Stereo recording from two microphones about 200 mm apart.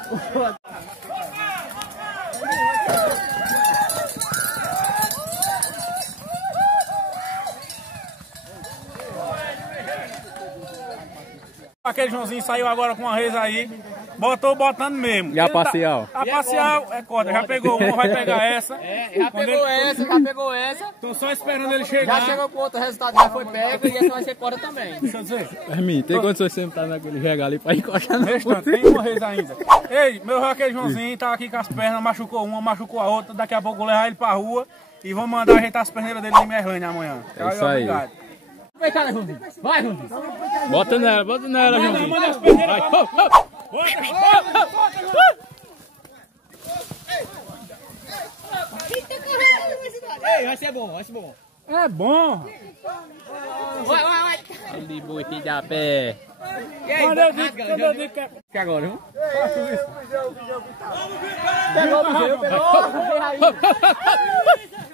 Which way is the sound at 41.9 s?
40° right (ahead or behind).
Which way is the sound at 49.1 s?
45° left (ahead or behind).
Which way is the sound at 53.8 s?
60° left (ahead or behind).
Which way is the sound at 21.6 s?
55° right (ahead or behind).